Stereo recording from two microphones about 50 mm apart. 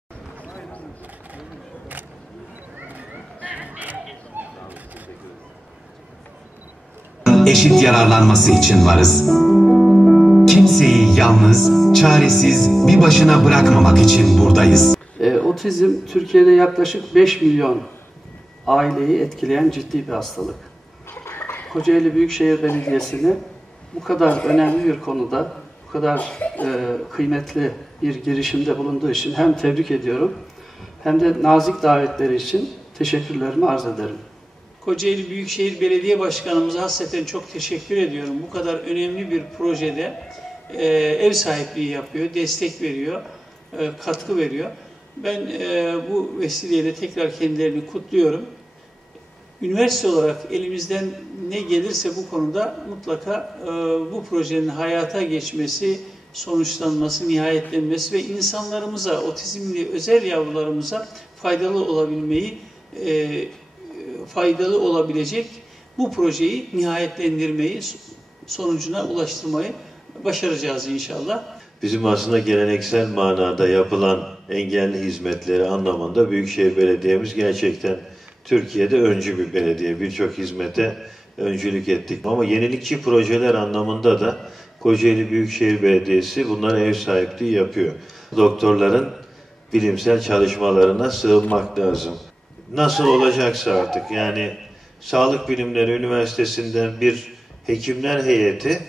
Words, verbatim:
Eşit yararlanması için varız. Kimseyi yalnız, çaresiz, bir başına bırakmamak için buradayız. E, otizm Türkiye'de yaklaşık beş milyon aileyi etkileyen ciddi bir hastalık. Kocaeli Büyükşehir Belediyesi'ni bu kadar önemli bir konuda, bu kadar e, kıymetli bir girişimde bulunduğu için hem tebrik ediyorum, hem de nazik davetleri için teşekkürlerimi arz ederim. Kocaeli Büyükşehir Belediye Başkanımıza hasreten çok teşekkür ediyorum. Bu kadar önemli bir projede e, ev sahipliği yapıyor, destek veriyor, e, katkı veriyor. Ben e, bu vesileyle tekrar kendilerini kutluyorum. Üniversite olarak elimizden ne gelirse bu konuda mutlaka e, bu projenin hayata geçmesi, sonuçlanması, nihayetlenmesi ve insanlarımıza, otizmli özel yavrularımıza faydalı olabilmeyi, e, faydalı olabilecek bu projeyi nihayetlendirmeyi, sonucuna ulaştırmayı başaracağız inşallah. Bizim aslında geleneksel manada yapılan engelli hizmetleri anlamında Büyükşehir Belediye'miz gerçekten Türkiye'de öncü bir belediye. Birçok hizmete öncülük ettik. Ama yenilikçi projeler anlamında da Kocaeli Büyükşehir Belediyesi bunlara ev sahipliği yapıyor. Doktorların bilimsel çalışmalarına sığınmak lazım. Nasıl olacaksa artık, yani Sağlık Bilimleri Üniversitesi'nden bir hekimler heyeti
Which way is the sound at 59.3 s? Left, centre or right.
Centre.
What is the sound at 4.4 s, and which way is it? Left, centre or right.
Bird, right.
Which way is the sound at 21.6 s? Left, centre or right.
Centre.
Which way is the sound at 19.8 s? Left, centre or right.
Centre.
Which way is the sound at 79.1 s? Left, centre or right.
Centre.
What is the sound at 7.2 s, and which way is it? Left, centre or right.
Speech, centre.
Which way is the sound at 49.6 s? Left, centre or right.
Centre.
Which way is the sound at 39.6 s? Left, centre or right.
Centre.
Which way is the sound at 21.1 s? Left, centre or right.
Left.